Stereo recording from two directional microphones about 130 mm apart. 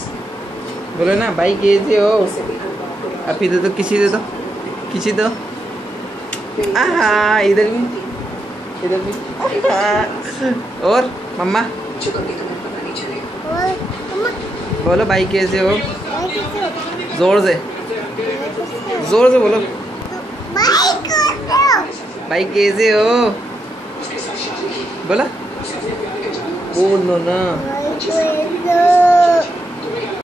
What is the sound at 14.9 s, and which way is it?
Speech, centre (ahead or behind).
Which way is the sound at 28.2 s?
20° left (ahead or behind).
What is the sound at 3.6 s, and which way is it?
Speech, 10° right (ahead or behind).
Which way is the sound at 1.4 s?
85° left.